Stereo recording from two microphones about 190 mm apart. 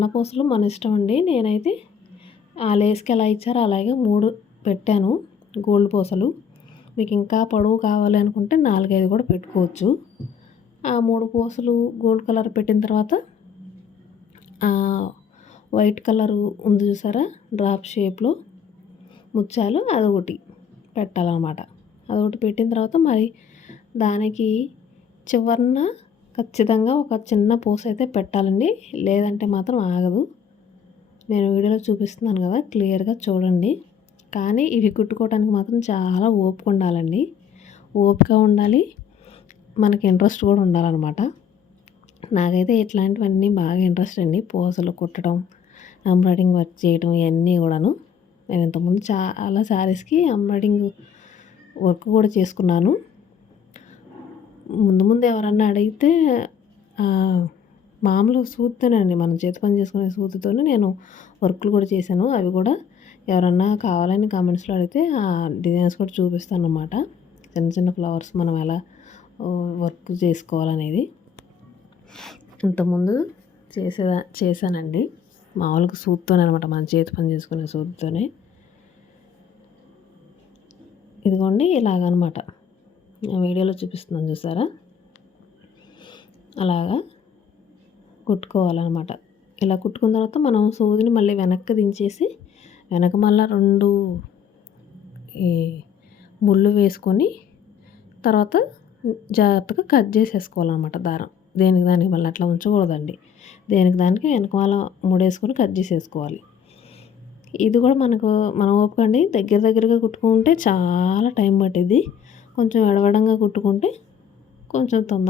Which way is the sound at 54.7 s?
40° left (ahead or behind).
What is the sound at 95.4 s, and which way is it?
Speech, 55° left (ahead or behind).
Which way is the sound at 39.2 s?
35° left (ahead or behind).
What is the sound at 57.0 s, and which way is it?
Speech, 55° left (ahead or behind).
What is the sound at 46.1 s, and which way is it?
Speech, 45° left (ahead or behind).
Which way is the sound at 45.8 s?
40° left (ahead or behind).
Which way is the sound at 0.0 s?
35° left (ahead or behind).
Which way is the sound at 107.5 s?
40° left (ahead or behind).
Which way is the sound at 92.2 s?
35° left (ahead or behind).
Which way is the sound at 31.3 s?
35° left (ahead or behind).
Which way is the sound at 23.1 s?
40° left (ahead or behind).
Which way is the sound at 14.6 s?
45° left (ahead or behind).